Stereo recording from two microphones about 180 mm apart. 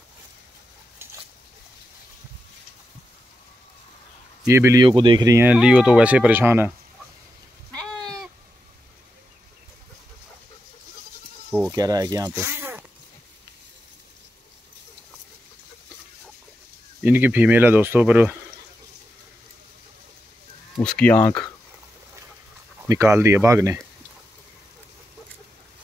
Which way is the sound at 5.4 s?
5° right (ahead or behind).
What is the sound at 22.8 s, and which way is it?
Speech, 15° right (ahead or behind).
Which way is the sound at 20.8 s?
5° left (ahead or behind).